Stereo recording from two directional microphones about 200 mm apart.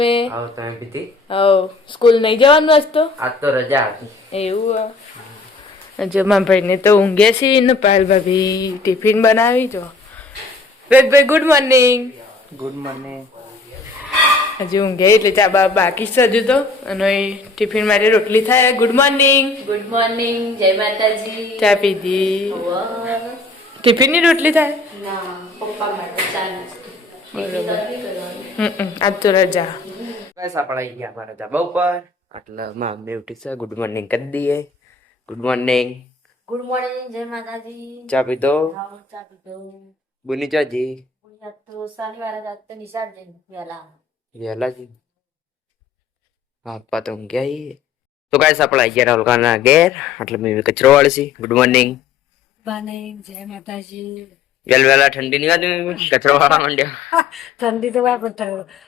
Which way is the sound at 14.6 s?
20° left (ahead or behind).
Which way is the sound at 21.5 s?
Centre (ahead or behind).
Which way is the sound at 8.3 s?
20° left (ahead or behind).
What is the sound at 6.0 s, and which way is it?
Speech, centre (ahead or behind).